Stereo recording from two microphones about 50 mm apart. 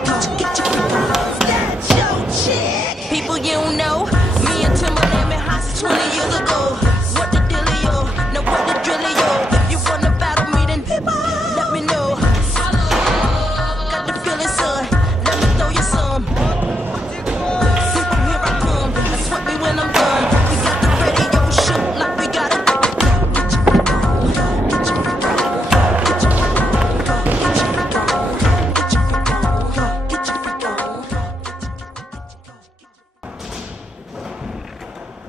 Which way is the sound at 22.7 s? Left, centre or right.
Centre.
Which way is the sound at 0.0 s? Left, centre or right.
Centre.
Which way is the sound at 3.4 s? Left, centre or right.
Centre.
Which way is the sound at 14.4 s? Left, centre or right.
Centre.